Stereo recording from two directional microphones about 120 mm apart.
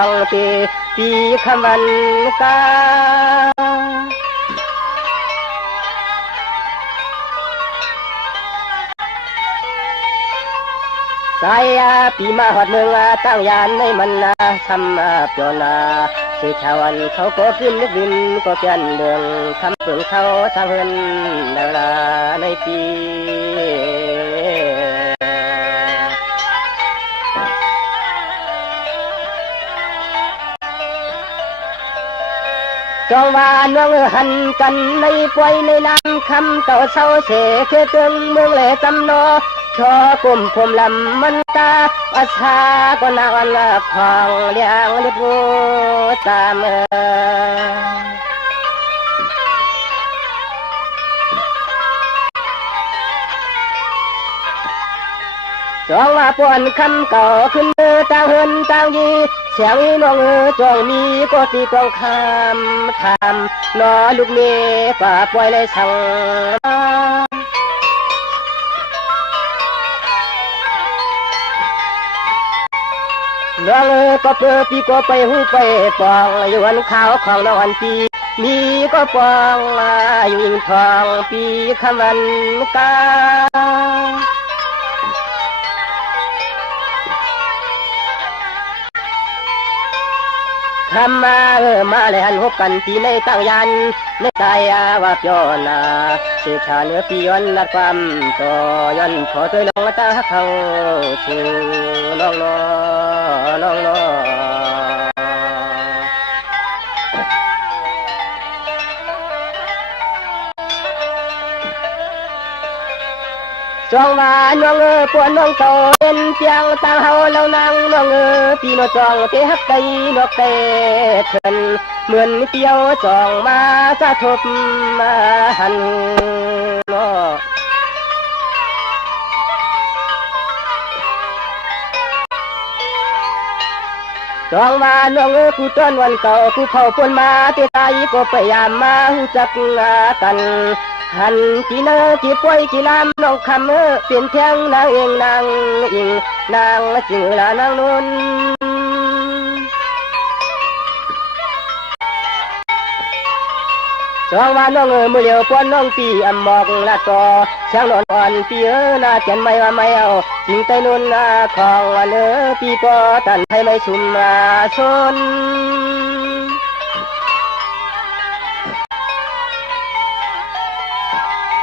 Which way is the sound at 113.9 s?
30° left (ahead or behind).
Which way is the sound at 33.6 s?
25° left (ahead or behind).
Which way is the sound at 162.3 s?
30° left (ahead or behind).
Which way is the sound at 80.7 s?
30° left (ahead or behind).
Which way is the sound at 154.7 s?
35° left (ahead or behind).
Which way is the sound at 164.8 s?
30° left (ahead or behind).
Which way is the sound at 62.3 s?
30° left (ahead or behind).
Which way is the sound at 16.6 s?
30° left (ahead or behind).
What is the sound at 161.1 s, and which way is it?
Speech, 25° left (ahead or behind).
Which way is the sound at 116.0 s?
30° left (ahead or behind).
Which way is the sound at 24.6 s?
35° right (ahead or behind).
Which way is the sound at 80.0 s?
30° left (ahead or behind).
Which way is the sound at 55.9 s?
25° left (ahead or behind).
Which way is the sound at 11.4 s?
30° left (ahead or behind).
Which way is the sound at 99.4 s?
35° left (ahead or behind).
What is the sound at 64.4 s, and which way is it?
Music, 35° left (ahead or behind).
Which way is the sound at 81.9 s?
30° left (ahead or behind).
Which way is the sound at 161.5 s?
40° left (ahead or behind).